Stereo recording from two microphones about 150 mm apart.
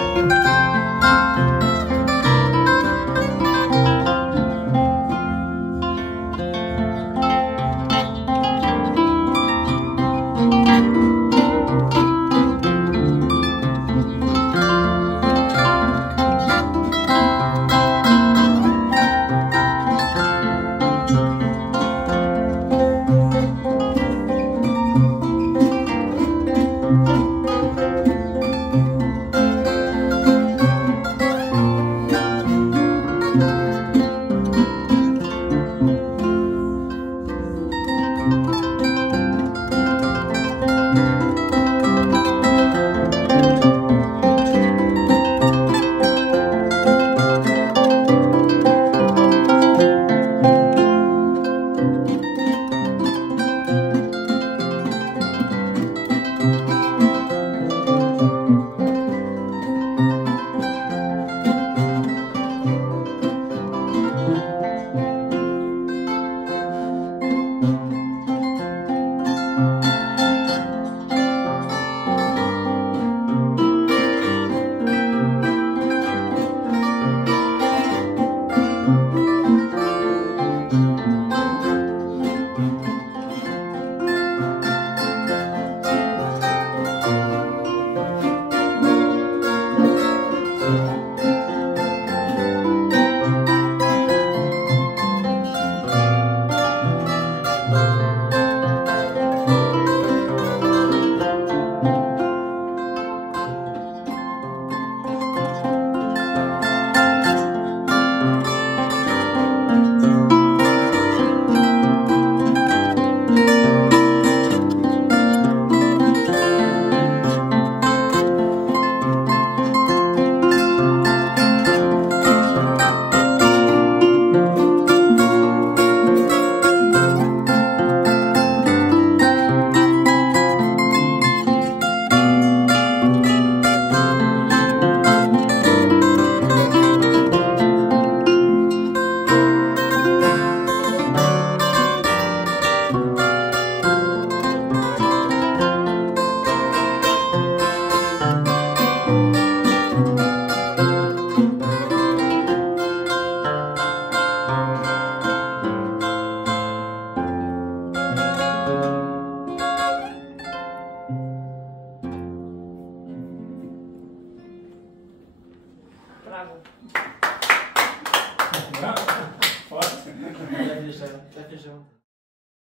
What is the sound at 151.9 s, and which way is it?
Music, 10° right (ahead or behind).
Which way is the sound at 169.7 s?
25° right (ahead or behind).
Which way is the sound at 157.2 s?
5° right (ahead or behind).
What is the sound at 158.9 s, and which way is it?
Music, 5° left (ahead or behind).